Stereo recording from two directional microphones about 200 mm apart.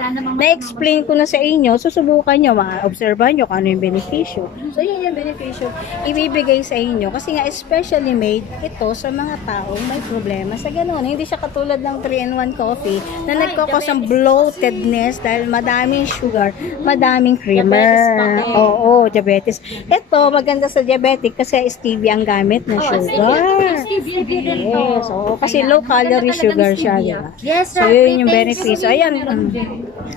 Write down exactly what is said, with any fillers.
Na-explain ko na sa inyo, susubukan nyo, ma-obserbahan nyo kung ano yung benepisyo. So, yun yung benepisyo ibibigay sa inyo. Kasi nga, especially made ito sa mga taong may problema sa ganun. Hindi siya katulad ng three in one coffee na nagkakos ng bloatedness dahil madaming sugar, madaming creamer. Oo, diabetes. Ito, maganda sa diabetic kasi stevia ang gamit na sugar. Yes, oo. Kasi low calorie sugar siya. Yes, so, yun yung benepisyo. Ayan.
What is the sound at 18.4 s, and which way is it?
Music, 15° left (ahead or behind).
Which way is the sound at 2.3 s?
55° left (ahead or behind).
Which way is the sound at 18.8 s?
35° left (ahead or behind).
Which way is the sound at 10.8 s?
30° left (ahead or behind).